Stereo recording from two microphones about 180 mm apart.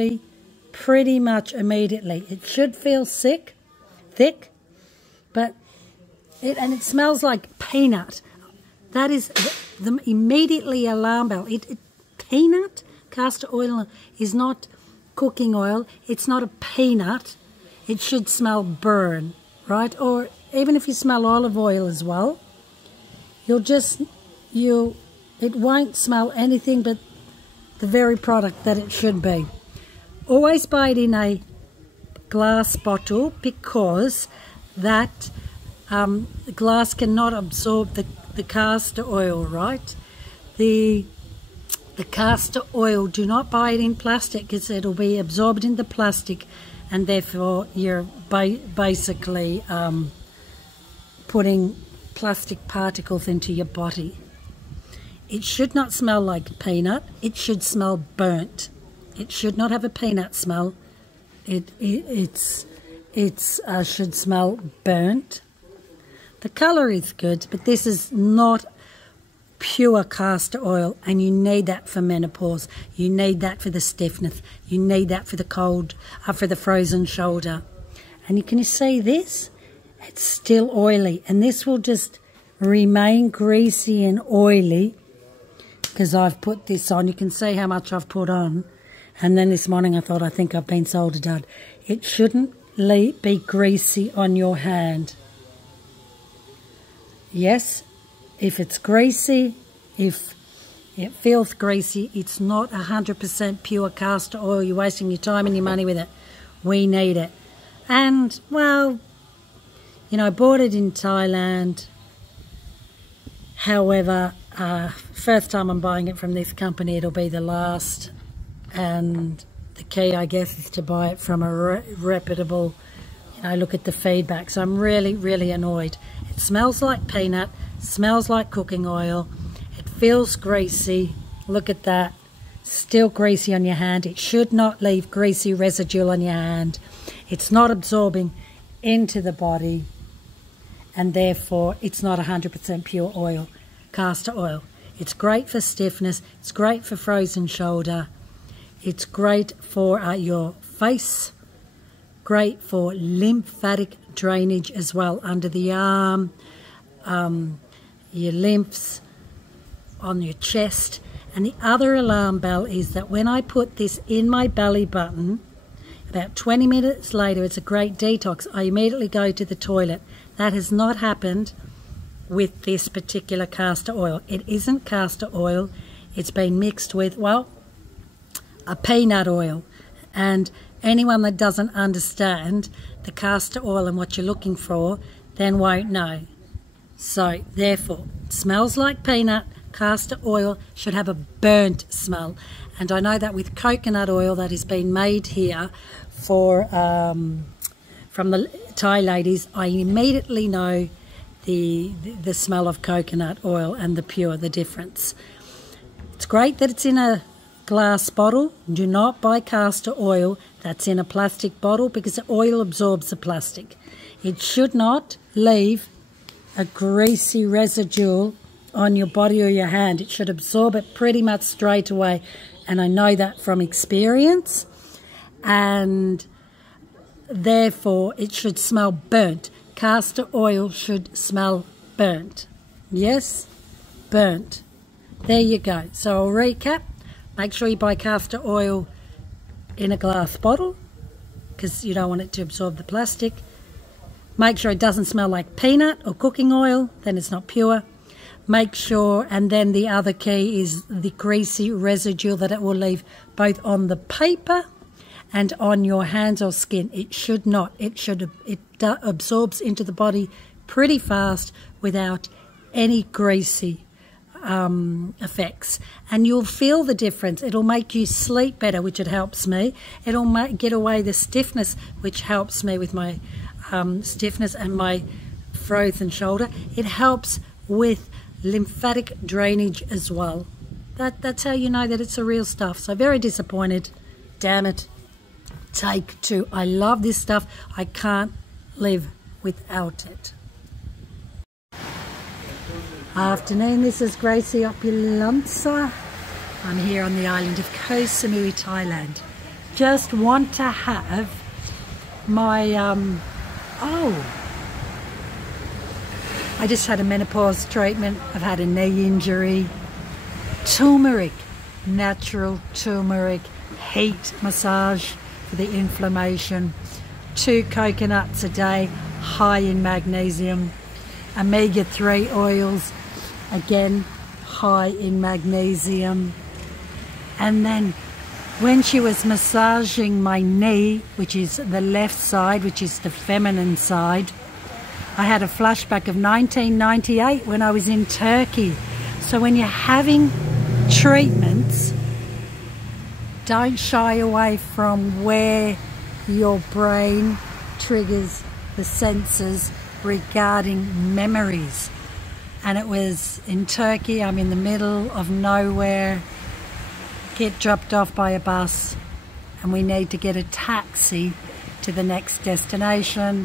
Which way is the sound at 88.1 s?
10° right (ahead or behind).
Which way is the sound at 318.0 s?
Centre (ahead or behind).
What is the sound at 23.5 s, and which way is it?
A woman's voice, 25° left (ahead or behind).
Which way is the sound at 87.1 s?
5° left (ahead or behind).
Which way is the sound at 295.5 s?
15° left (ahead or behind).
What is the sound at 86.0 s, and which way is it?
Speech, 20° left (ahead or behind).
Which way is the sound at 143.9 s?
5° left (ahead or behind).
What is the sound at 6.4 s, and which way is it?
Speech, 15° left (ahead or behind).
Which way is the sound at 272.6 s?
5° left (ahead or behind).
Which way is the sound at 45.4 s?
5° left (ahead or behind).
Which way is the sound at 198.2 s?
5° left (ahead or behind).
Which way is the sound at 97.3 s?
5° left (ahead or behind).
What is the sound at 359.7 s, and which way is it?
Speech, 5° left (ahead or behind).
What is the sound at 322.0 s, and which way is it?
Speech, 15° left (ahead or behind).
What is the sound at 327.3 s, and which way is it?
Speech, 5° left (ahead or behind).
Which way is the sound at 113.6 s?
10° left (ahead or behind).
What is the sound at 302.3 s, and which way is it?
A woman's voice, 10° right (ahead or behind).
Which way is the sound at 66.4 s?
5° left (ahead or behind).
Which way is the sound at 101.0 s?
10° left (ahead or behind).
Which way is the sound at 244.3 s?
Centre (ahead or behind).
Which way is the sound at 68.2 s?
5° left (ahead or behind).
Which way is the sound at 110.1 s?
Centre (ahead or behind).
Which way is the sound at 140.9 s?
10° left (ahead or behind).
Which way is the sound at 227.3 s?
Centre (ahead or behind).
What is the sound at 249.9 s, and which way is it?
A woman's voice, 5° left (ahead or behind).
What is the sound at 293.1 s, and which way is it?
Speech, 10° left (ahead or behind).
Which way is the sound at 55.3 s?
Centre (ahead or behind).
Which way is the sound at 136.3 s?
Centre (ahead or behind).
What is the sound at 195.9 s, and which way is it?
Speech, 20° left (ahead or behind).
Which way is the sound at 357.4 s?
5° left (ahead or behind).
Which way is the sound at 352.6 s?
Centre (ahead or behind).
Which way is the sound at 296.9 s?
Centre (ahead or behind).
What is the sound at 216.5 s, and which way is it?
Speech, 25° left (ahead or behind).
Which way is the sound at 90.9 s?
15° left (ahead or behind).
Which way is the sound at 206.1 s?
Centre (ahead or behind).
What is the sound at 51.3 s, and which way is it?
A woman's voice, 15° left (ahead or behind).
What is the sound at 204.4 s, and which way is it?
Speech, centre (ahead or behind).